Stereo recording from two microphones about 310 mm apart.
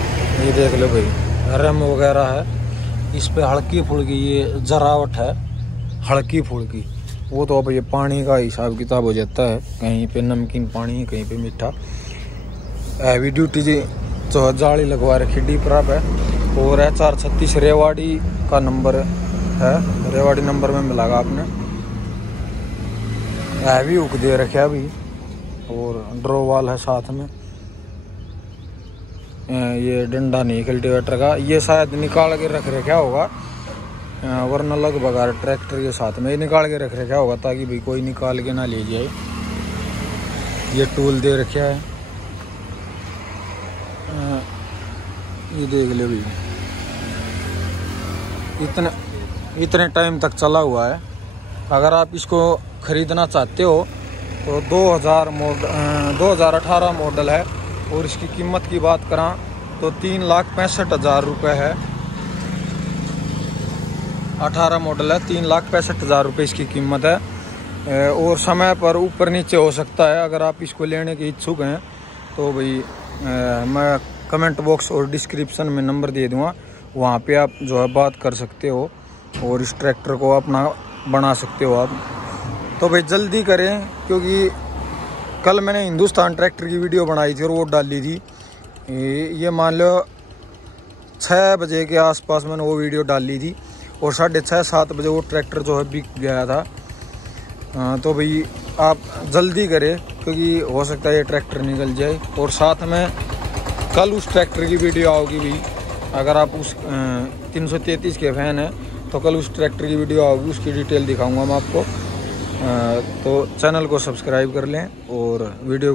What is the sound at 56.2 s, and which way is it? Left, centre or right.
Speech, centre.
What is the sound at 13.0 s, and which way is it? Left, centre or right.
Speech, centre.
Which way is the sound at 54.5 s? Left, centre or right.
Centre.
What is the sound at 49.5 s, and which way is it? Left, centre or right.
A man's voice, centre.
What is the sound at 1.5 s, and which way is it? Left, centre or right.
A man's voice, centre.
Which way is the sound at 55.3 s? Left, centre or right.
Right.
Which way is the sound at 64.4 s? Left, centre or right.
Centre.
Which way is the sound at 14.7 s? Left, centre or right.
Centre.